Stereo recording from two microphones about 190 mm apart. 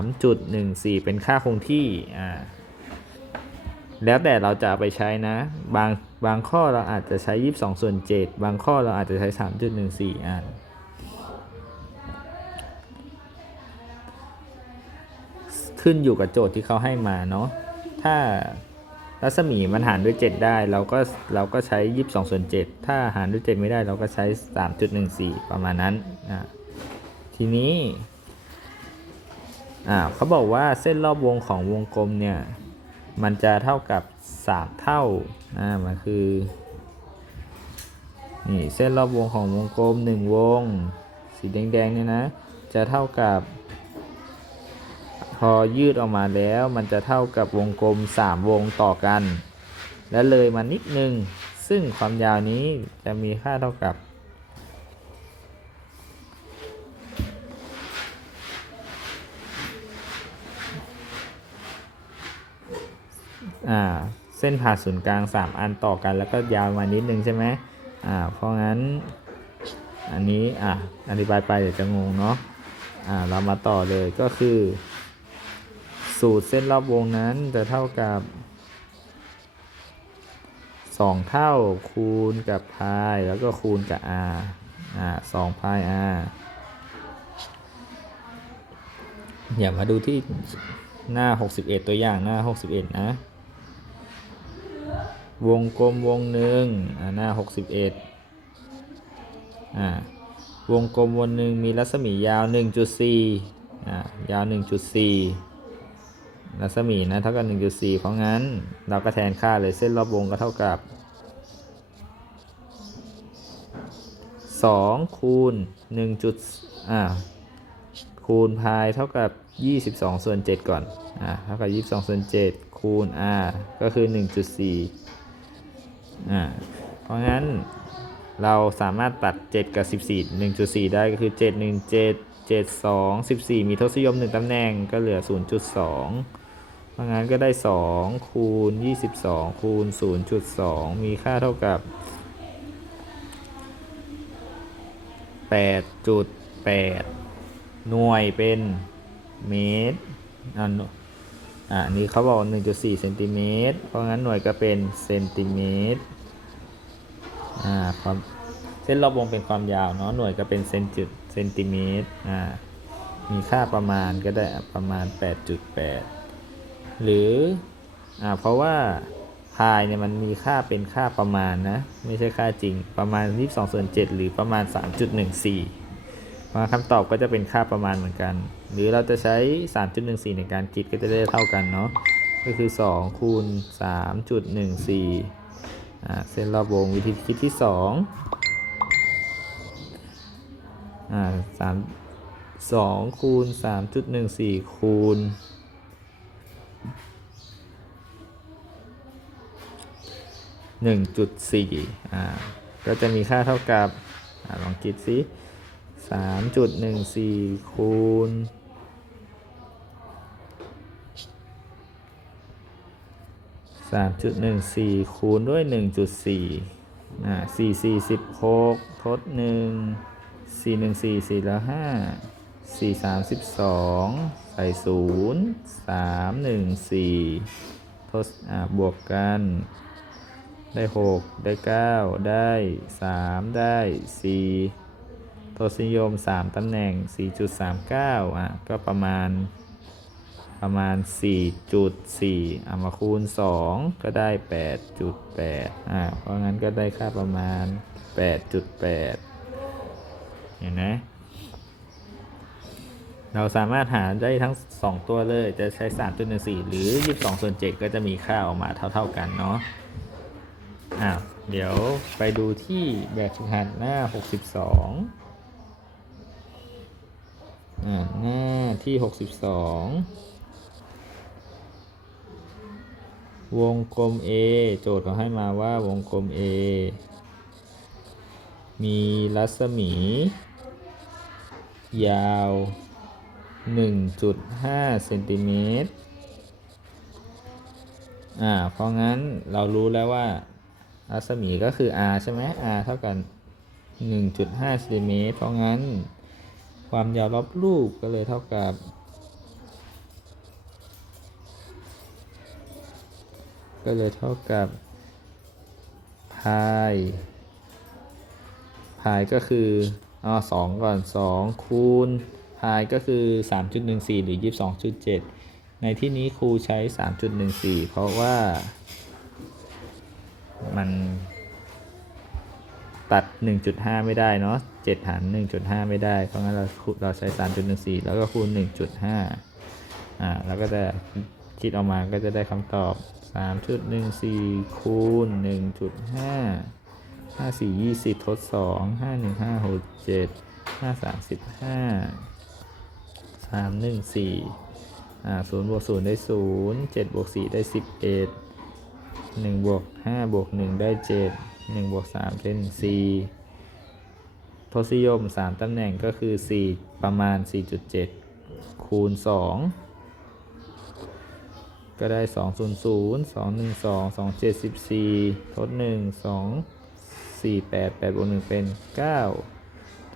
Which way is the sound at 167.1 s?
25° right (ahead or behind).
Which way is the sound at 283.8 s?
20° right (ahead or behind).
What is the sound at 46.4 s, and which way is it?
Speech, 15° right (ahead or behind).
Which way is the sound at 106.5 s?
20° right (ahead or behind).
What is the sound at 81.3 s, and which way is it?
Speech, 15° right (ahead or behind).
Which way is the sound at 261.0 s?
5° right (ahead or behind).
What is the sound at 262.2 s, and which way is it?
Speech, 15° right (ahead or behind).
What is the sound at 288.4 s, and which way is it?
Speech, 20° right (ahead or behind).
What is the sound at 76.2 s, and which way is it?
Speech, 15° right (ahead or behind).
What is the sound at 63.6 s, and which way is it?
Speech, 15° right (ahead or behind).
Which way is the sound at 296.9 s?
35° right (ahead or behind).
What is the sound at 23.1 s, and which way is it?
Speech, 10° right (ahead or behind).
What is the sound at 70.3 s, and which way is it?
Speech, 20° right (ahead or behind).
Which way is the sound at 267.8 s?
30° right (ahead or behind).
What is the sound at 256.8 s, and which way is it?
Speech, 60° right (ahead or behind).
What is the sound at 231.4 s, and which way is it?
Speech, 10° right (ahead or behind).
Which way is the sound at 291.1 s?
20° right (ahead or behind).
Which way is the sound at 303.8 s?
25° right (ahead or behind).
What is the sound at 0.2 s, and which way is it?
Speech, 10° right (ahead or behind).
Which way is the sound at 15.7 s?
15° right (ahead or behind).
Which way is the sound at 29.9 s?
15° right (ahead or behind).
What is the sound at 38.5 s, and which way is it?
Speech, 20° right (ahead or behind).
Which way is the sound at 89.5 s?
25° right (ahead or behind).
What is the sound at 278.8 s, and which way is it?
Speech, 25° right (ahead or behind).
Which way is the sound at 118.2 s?
15° right (ahead or behind).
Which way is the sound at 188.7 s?
50° left (ahead or behind).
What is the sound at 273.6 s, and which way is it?
Speech, 25° right (ahead or behind).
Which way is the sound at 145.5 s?
10° right (ahead or behind).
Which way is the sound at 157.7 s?
20° right (ahead or behind).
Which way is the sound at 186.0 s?
15° right (ahead or behind).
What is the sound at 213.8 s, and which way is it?
Speech, 10° right (ahead or behind).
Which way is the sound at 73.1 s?
20° right (ahead or behind).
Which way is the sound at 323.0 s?
15° right (ahead or behind).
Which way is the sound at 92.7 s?
25° right (ahead or behind).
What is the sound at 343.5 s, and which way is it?
Speech, 15° right (ahead or behind).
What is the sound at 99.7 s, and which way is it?
Speech, 25° right (ahead or behind).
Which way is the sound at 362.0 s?
15° right (ahead or behind).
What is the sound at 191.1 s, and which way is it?
Speech, 10° right (ahead or behind).